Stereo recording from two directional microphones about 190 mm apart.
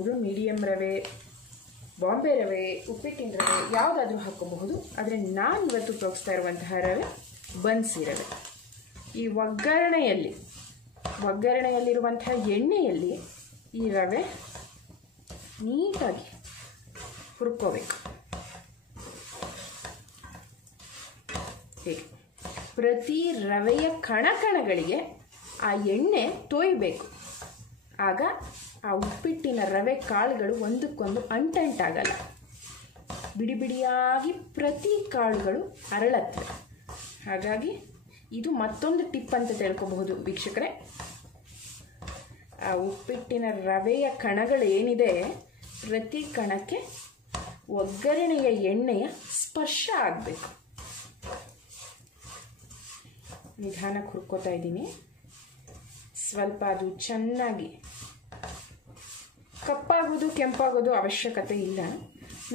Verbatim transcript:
Medium ರವೆ, ಬಾಂಬೆ ರವೆ, ಉಪ್ಪಿಟ್ಟಿನ ರವೆ ಯಾವುದಾದ್ರೂ ಹಾಕೋಬಹುದು. ಆದರೆ ನಾನು ಇವತ್ತು ಉಪಯೋಗಿಸ್ತಾ ಇರುವಂತಹ ರವೆ ಬನ್ಸಿ ರವೆ. ಈ ಒಗ್ಗರಣೆಯಲ್ಲಿ ಒಗ್ಗರಣೆಯಲ್ಲಿರುವಂತಹ ಎಣ್ಣೆಯಲ್ಲಿ ಈ ರವೆ ನೀಟಾಗಿ ಹುರ್ಕೋಬೇಕು. ಹೀಗೆ ಪ್ರತಿ ರವೆಯ ಕಣಕಣಗಳಿಗೆ ಆ ಎಣ್ಣೆ ತೋಯಬೇಕು. ಆಗ ಆ ಉಪ್ಪಿಟ್ಟಿನ ರವೆ ಕಾಳುಗಳು ಒಂದಕ್ಕೊಂದು ಅಂಟಂಟಾಗಲ್ಲ, ಬಿಡಿ ಬಿಡಿಯಾಗಿ ಪ್ರತಿ ಕಾಳುಗಳು ಅರಳತ್ತವೆ. ಹಾಗಾಗಿ ಇದು ಮತ್ತೊಂದು ಟಿಪ್ ಅಂತ ತಿಳ್ಕೊಬಹುದು ವೀಕ್ಷಕರೇ. ಆ ಉಪ್ಪಿಟ್ಟಿನ ರವೆಯ ಕಣಗಳು ಏನಿದೆ, ಪ್ರತಿ ಕಣಕ್ಕೆ ಒಗ್ಗರಣೆಯ ಎಣ್ಣೆಯ ಸ್ಪರ್ಶ ಆಗಬೇಕು. ನಿಧಾನಕ್ಕೆ ಹುರ್ಕೋತಾ ಇದ್ದೀನಿ. ಸ್ವಲ್ಪ ಅದು ಚೆನ್ನಾಗಿ ಕಪ್ಪಾಗೋದು ಕೆಂಪಾಗೋದು ಅವಶ್ಯಕತೆ ಇಲ್ಲ.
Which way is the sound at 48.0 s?
45° left (ahead or behind).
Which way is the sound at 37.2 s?
55° left (ahead or behind).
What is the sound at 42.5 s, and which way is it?
A woman's voice, 55° left (ahead or behind).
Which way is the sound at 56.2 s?
50° left (ahead or behind).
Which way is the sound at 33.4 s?
50° left (ahead or behind).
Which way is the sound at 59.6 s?
50° left (ahead or behind).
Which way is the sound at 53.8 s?
50° left (ahead or behind).